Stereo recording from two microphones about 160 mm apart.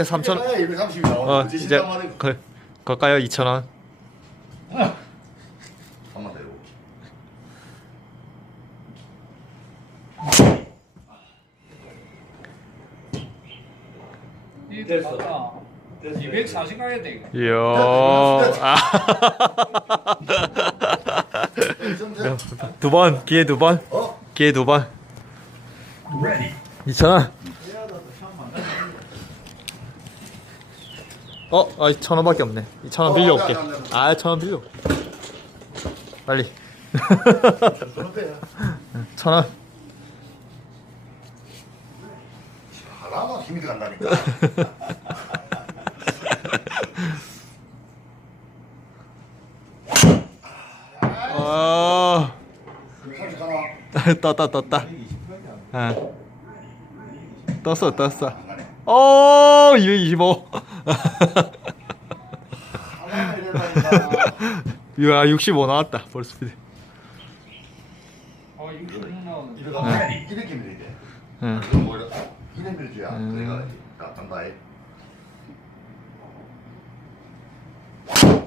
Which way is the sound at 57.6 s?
5° left (ahead or behind).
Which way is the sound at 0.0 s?
5° right (ahead or behind).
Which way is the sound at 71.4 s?
5° left (ahead or behind).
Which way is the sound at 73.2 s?
5° left (ahead or behind).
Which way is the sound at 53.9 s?
Centre (ahead or behind).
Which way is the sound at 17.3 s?
Centre (ahead or behind).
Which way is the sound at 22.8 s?
10° right (ahead or behind).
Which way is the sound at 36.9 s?
10° left (ahead or behind).